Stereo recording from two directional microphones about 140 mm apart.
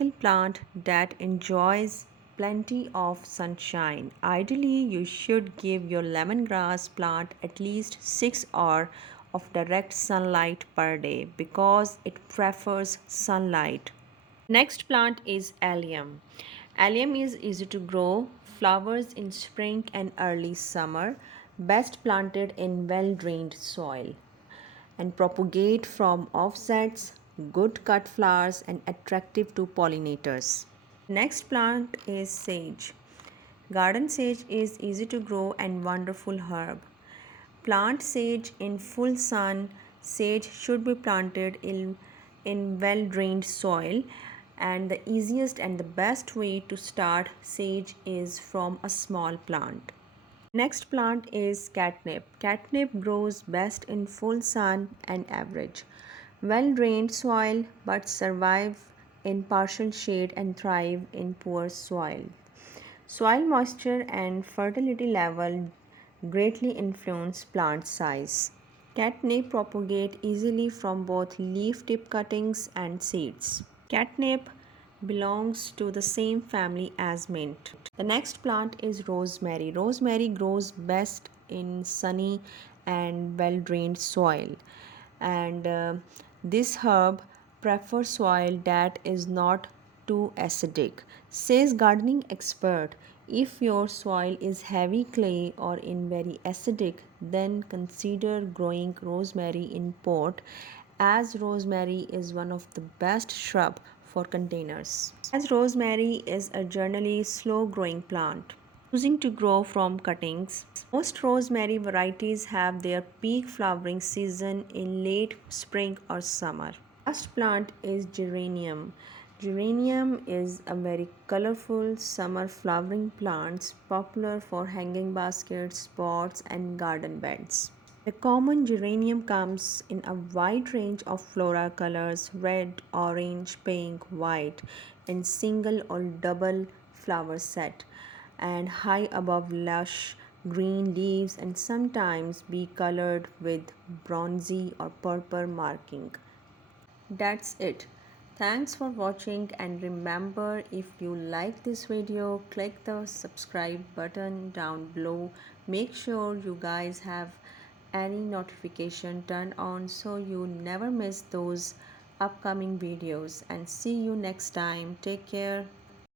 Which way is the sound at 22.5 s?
45° right (ahead or behind).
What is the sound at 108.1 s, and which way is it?
A woman's voice, 35° right (ahead or behind).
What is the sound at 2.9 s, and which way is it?
A woman's voice, 30° right (ahead or behind).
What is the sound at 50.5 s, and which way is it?
Speech, 30° right (ahead or behind).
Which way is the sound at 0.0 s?
50° right (ahead or behind).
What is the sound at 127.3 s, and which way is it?
A woman's voice, 40° right (ahead or behind).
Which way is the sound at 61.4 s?
20° right (ahead or behind).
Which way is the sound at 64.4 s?
15° right (ahead or behind).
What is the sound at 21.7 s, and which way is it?
A woman's voice, 45° right (ahead or behind).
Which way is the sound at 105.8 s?
25° right (ahead or behind).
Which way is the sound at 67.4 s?
25° right (ahead or behind).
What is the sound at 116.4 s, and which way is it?
A woman's voice, 30° right (ahead or behind).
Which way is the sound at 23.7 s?
45° right (ahead or behind).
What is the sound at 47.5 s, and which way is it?
Speech, 30° right (ahead or behind).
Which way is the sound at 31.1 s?
30° right (ahead or behind).